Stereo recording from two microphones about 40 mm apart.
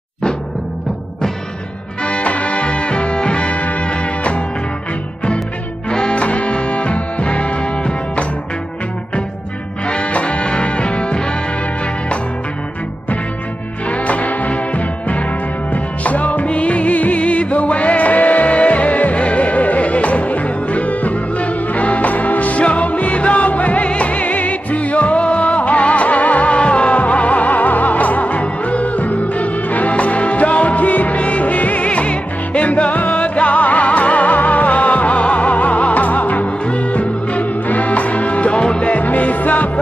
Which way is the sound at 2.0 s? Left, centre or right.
Left.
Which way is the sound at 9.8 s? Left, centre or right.
Left.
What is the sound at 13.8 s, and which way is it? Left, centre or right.
Music, left.